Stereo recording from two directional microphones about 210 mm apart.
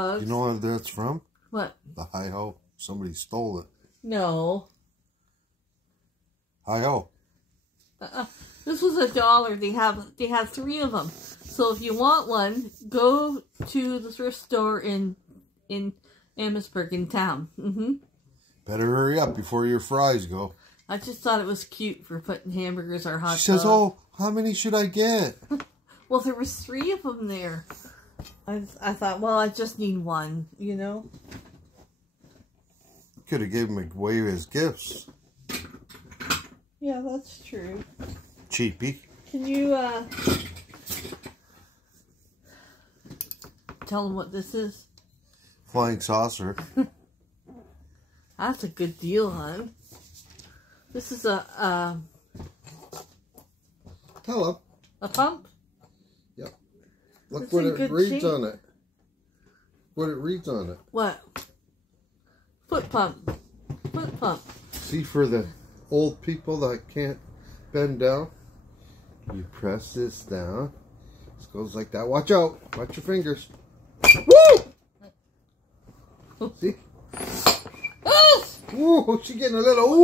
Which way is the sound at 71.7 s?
10° right (ahead or behind).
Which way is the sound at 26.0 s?
10° left (ahead or behind).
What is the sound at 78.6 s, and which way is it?
Speech, 10° right (ahead or behind).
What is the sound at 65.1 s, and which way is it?
Speech, 10° right (ahead or behind).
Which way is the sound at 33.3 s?
15° right (ahead or behind).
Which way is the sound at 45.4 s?
15° right (ahead or behind).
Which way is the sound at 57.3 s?
20° right (ahead or behind).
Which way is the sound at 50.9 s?
15° left (ahead or behind).